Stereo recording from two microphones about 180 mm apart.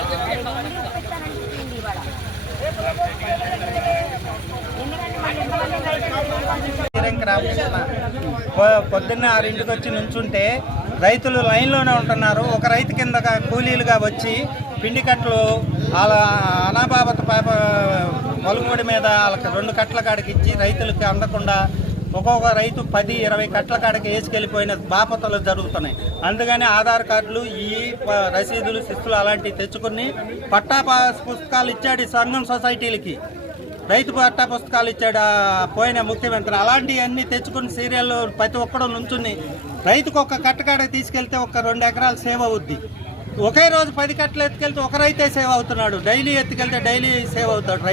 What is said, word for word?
పొద్దున్నే ఆరింటికి వచ్చి నుంచుంటే రైతులు లైన్లోనే ఉంటున్నారు. ఒక రైతు కింద కూలీలుగా వచ్చి పిండి కట్టలు వాళ్ళ అనాబాబత పాప పొలముడి మీద వాళ్ళకి రెండు కట్టల కాడికి ఇచ్చి రైతులకి అందకుండా ఒక్కొక్క రైతు పది ఇరవై కట్టల కాడికి వేసుకెళ్ళిపోయిన బాపతలు జరుగుతున్నాయి. అందుకని ఆధార్ కార్డులు ఈ రసీదులు శిస్తులు అలాంటివి తెచ్చుకుని పట్టా పుస్తకాలు ఇచ్చాడు సంఘం సొసైటీలకి. రైతు పట్టా పుస్తకాలు ఇచ్చాడు పోయిన ముఖ్యమంత్రి. అలాంటివన్నీ తెచ్చుకుని సీరియల్ ప్రతి ఒక్కడు నుంచుని రైతుకు ఒక కట్టకాడకి తీసుకెళ్తే ఒక రెండు ఎకరాలు సేవ్ అవుద్ది. ఒకే రోజు పది కట్టలు ఎత్తుకెళ్తే ఒక రైతే సేవ్ అవుతున్నాడు. డైలీ ఎత్తుకెళ్తే డైలీ సేవ్ అవుతాడు.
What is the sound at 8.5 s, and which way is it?
A man's voice, 25° left (ahead or behind).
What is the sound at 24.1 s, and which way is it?
Speech, 30° left (ahead or behind).